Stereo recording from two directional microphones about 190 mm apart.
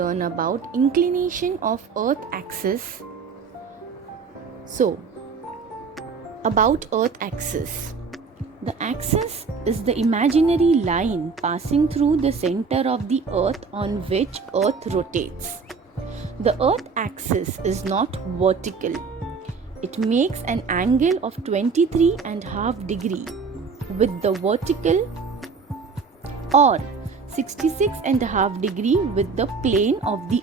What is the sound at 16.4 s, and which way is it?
Speech, 35° right (ahead or behind).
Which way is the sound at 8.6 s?
35° right (ahead or behind).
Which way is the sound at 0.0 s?
45° right (ahead or behind).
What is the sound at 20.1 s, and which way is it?
Speech, 40° right (ahead or behind).